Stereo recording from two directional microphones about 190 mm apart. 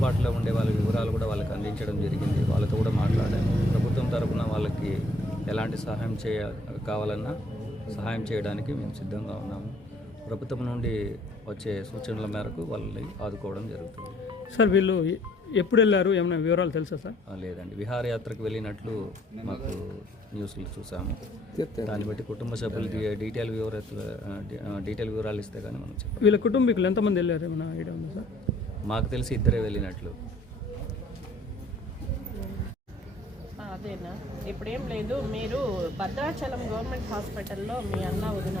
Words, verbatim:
అందుబాటులో ఉండే వాళ్ళ వివరాలు కూడా వాళ్ళకి అందించడం జరిగింది. వాళ్ళతో కూడా మాట్లాడాము. ప్రభుత్వం తరఫున వాళ్ళకి ఎలాంటి సహాయం చేయ కావాలన్నా సహాయం చేయడానికి మేము సిద్ధంగా ఉన్నాము. ప్రభుత్వం నుండి వచ్చే సూచనల మేరకు వాళ్ళని ఆదుకోవడం జరుగుతుంది. సార్ వీళ్ళు ఎప్పుడు వెళ్ళారు, ఏమైనా వివరాలు తెలుసా సార్? లేదండి, విహారయాత్రకు వెళ్ళినట్లు మాకు న్యూస్లు చూసాము. దాన్ని బట్టి కుటుంబ సభ్యులు డీటెయిల్ వివరాలు డీటెయిల్ వివరాలు ఇస్తే కానీ మనం చెప్పాలి. వీళ్ళ కుటుంబీకులు ఎంతమంది వెళ్ళారు ఏమైనా ఐడియా ఉందా సార్? మాకు తెలిసి ఇద్దరే వెళ్ళినట్లు. అదేనా, ఇప్పుడేం లేదు, మీరు భద్రాచలం గవర్నమెంట్ హాస్పిటల్లో మీ అన్న వదిన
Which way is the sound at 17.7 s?
Centre (ahead or behind).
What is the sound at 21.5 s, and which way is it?
Speech, 20° left (ahead or behind).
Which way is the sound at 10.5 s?
Centre (ahead or behind).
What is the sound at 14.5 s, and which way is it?
A man's voice, 80° left.